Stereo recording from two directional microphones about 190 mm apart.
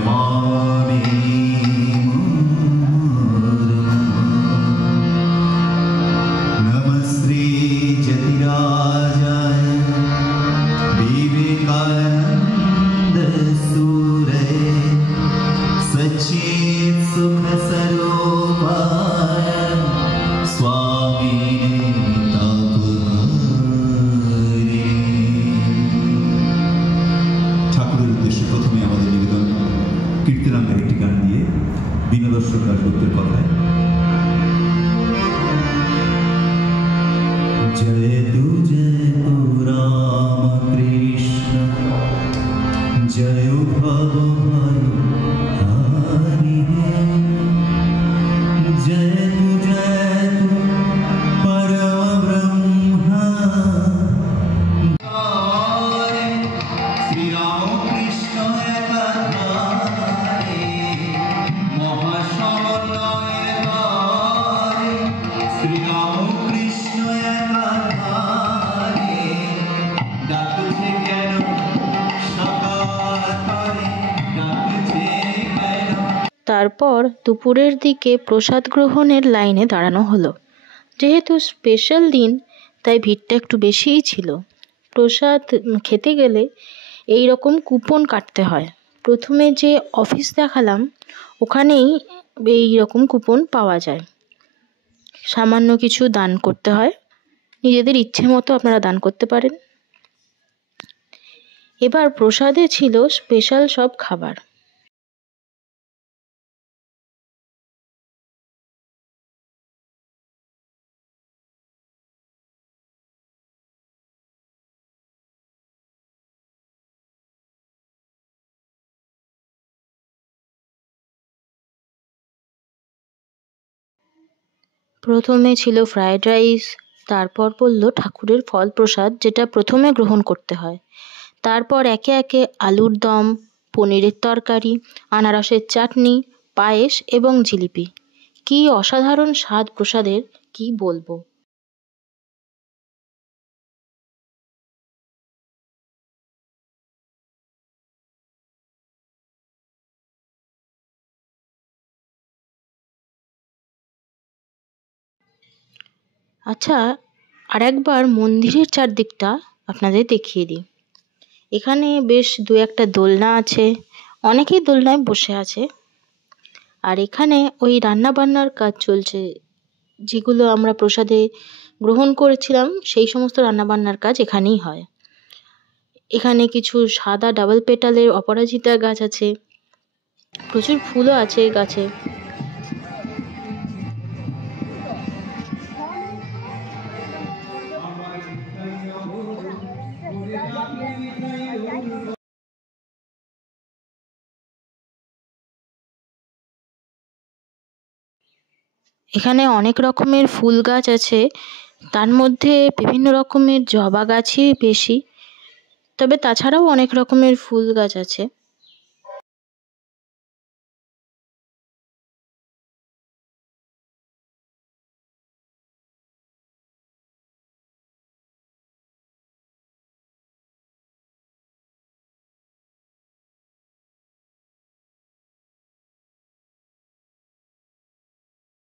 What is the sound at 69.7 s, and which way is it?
Music, 35° right (ahead or behind).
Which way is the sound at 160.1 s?
50° right (ahead or behind).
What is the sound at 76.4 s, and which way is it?
Speech, 50° right (ahead or behind).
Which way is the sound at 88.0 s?
65° right (ahead or behind).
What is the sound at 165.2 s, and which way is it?
Speech, 60° right (ahead or behind).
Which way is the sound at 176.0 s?
50° right (ahead or behind).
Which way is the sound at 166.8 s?
50° right (ahead or behind).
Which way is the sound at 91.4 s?
70° right (ahead or behind).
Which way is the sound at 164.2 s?
40° right (ahead or behind).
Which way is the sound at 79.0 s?
60° right (ahead or behind).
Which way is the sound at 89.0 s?
45° right (ahead or behind).